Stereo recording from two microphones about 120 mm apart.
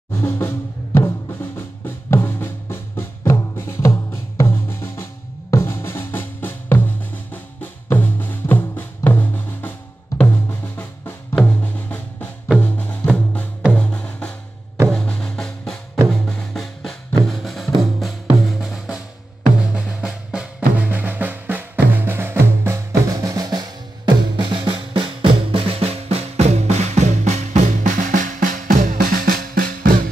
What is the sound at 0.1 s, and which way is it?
Drum, 20° left (ahead or behind).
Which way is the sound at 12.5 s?
15° left (ahead or behind).